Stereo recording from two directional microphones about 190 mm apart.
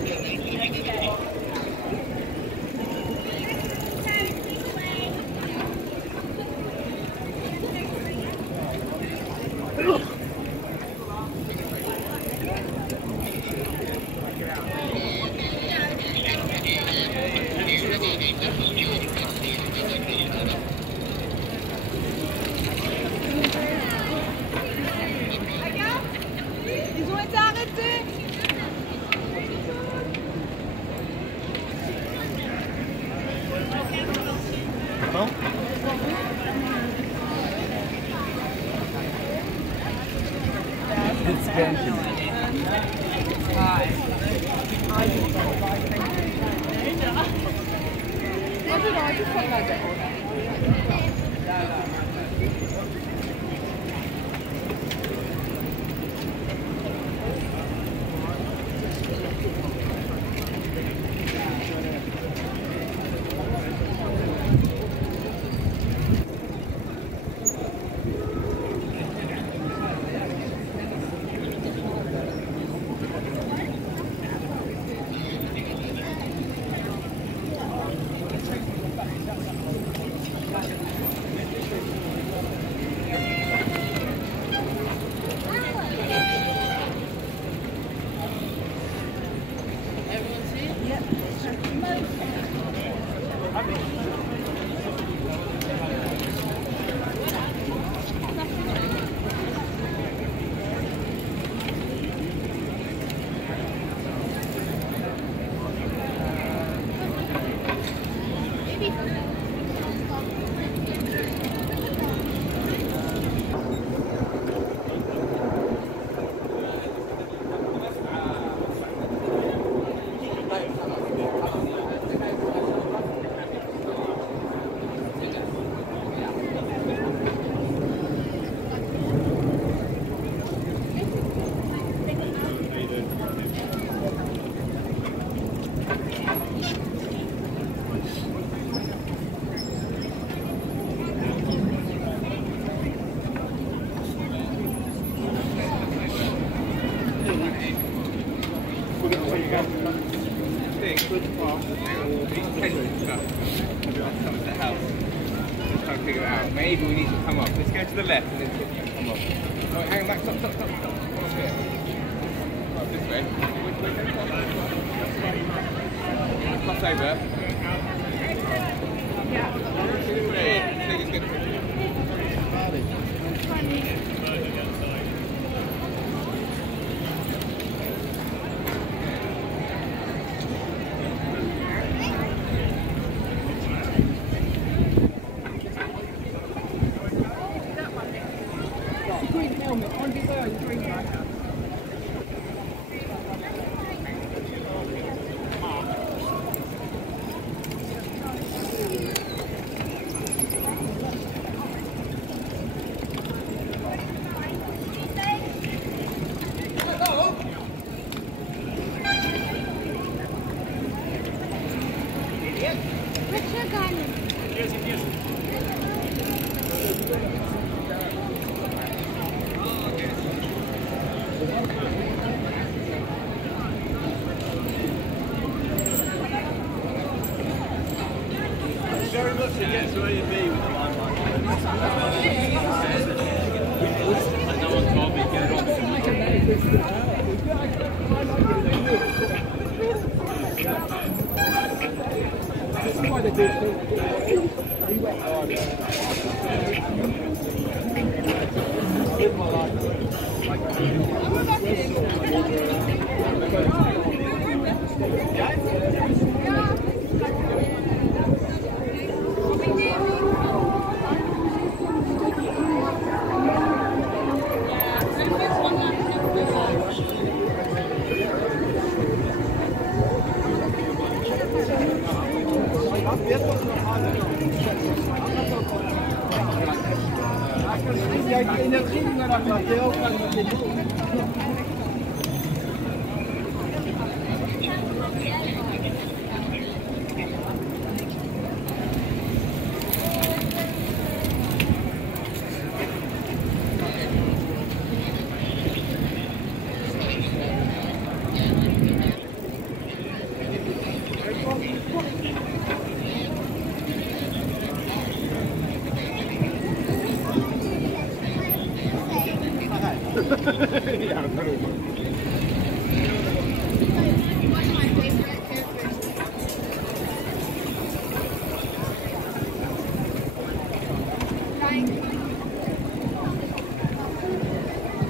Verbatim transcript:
Maybe we need to come up. Let's go to the left and then come up. Oh, hang on back. Stop, stop, stop, stop. Come up here. Come up this way. Which way? Cross over. Yeah. This way. I think it's good. Green helmet on the way, green one. Very much against where you be with the limelight. No one told me to get on This is why they do yeah, very much. One of my favorite characters. Trying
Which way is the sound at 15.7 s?
60° left (ahead or behind).